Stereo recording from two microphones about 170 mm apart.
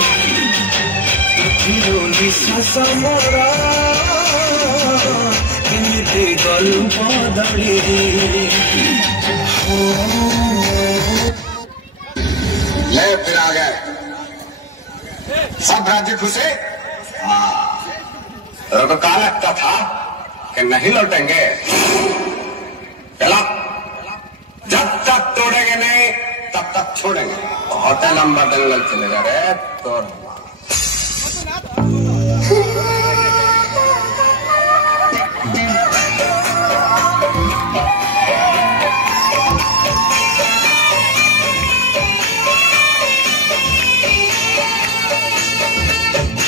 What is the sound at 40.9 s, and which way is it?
Bagpipes, 20° left (ahead or behind).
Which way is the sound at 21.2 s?
35° right (ahead or behind).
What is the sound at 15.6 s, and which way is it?
Music, 20° left (ahead or behind).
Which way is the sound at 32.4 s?
25° left (ahead or behind).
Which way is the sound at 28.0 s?
30° right (ahead or behind).